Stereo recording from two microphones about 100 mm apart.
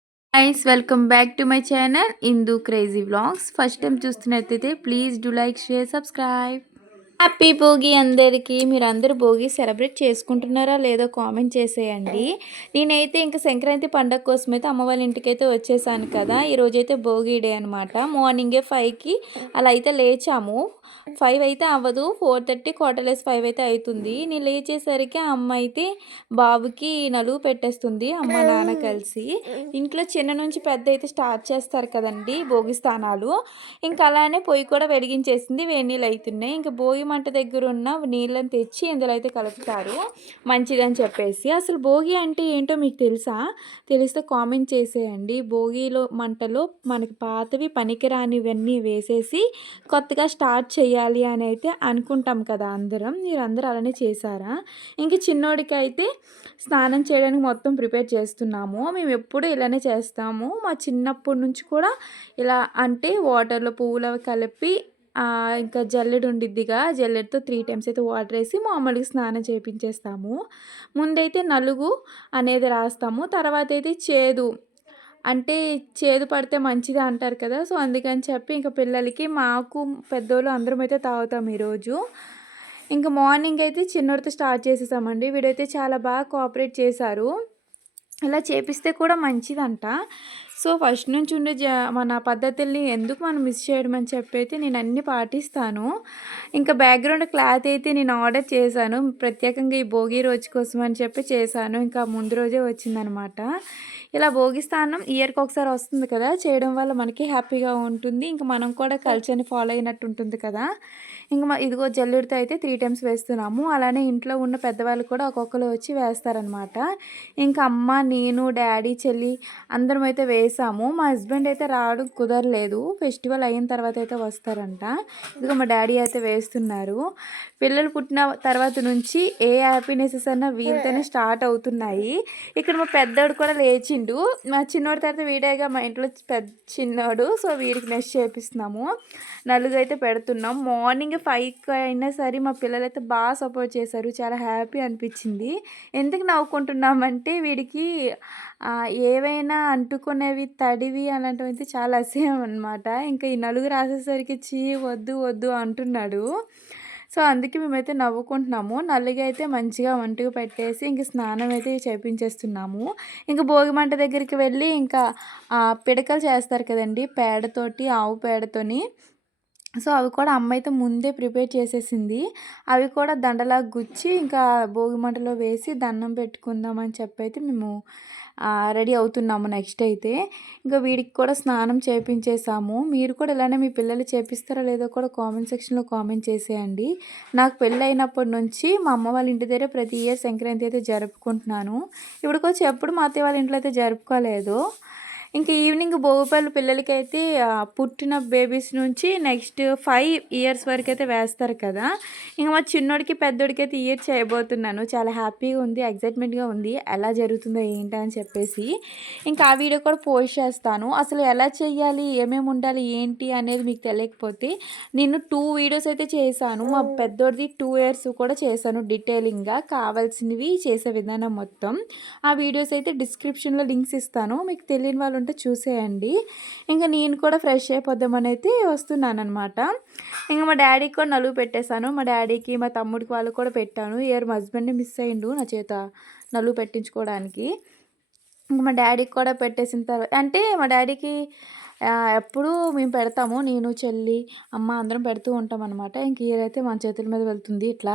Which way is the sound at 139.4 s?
20° right (ahead or behind).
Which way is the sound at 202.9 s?
20° right (ahead or behind).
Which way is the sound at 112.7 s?
30° right (ahead or behind).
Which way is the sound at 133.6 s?
45° right (ahead or behind).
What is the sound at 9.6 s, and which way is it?
A woman's voice, 90° right.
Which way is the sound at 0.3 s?
45° right (ahead or behind).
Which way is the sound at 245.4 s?
40° right (ahead or behind).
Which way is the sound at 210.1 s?
50° right (ahead or behind).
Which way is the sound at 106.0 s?
40° right (ahead or behind).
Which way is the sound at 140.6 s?
20° right (ahead or behind).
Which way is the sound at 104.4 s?
20° right (ahead or behind).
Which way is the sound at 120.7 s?
10° right (ahead or behind).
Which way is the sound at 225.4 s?
40° right (ahead or behind).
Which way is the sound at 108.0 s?
90° right.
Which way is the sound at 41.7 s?
65° right (ahead or behind).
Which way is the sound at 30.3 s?
90° right.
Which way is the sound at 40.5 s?
85° right.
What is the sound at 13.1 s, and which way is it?
A woman's voice, 90° right.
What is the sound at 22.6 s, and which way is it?
A woman's voice, 75° right (ahead or behind).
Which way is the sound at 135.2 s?
35° right (ahead or behind).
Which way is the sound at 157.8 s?
30° right (ahead or behind).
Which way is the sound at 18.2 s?
80° right.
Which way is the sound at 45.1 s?
55° right (ahead or behind).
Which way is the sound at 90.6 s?
90° right.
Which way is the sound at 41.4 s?
80° right.